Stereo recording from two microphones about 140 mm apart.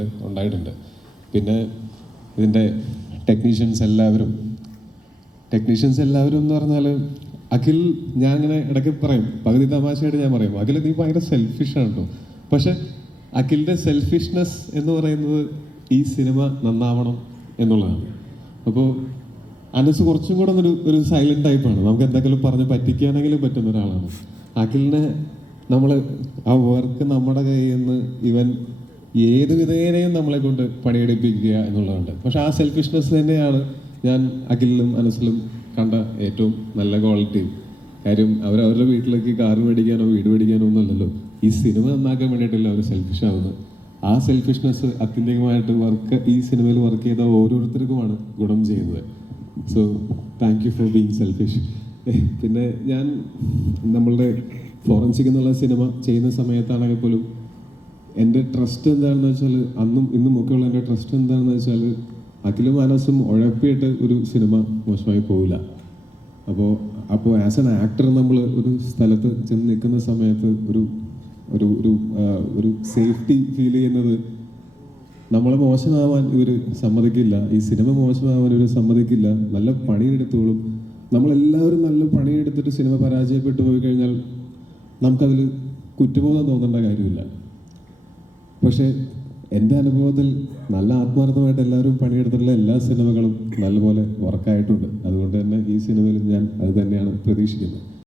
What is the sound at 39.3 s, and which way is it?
A man's voice, 10° right (ahead or behind).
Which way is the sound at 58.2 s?
15° right (ahead or behind).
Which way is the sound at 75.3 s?
20° right (ahead or behind).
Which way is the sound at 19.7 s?
10° right (ahead or behind).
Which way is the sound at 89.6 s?
20° right (ahead or behind).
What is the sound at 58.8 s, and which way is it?
A man's voice, 15° right (ahead or behind).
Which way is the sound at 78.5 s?
15° right (ahead or behind).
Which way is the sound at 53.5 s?
15° right (ahead or behind).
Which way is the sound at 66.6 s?
20° right (ahead or behind).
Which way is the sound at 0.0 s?
Centre (ahead or behind).